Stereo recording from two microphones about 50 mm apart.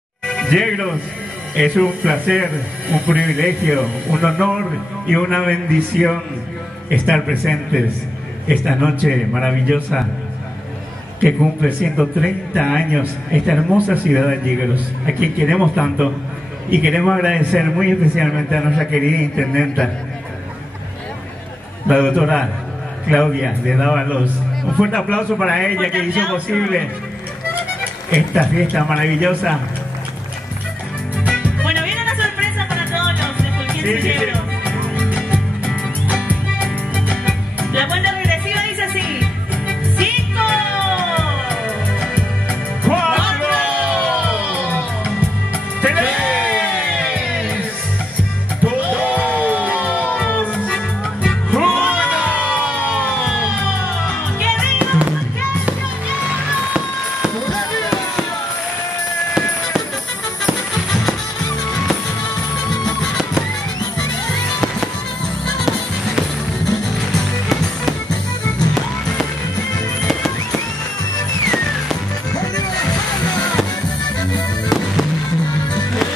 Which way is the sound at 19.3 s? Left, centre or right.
Centre.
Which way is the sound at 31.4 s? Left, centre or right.
Right.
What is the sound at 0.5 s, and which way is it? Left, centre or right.
A man's voice, centre.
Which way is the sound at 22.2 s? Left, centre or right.
Centre.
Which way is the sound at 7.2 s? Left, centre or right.
Centre.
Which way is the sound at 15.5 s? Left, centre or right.
Centre.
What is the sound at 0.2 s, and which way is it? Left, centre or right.
Music, left.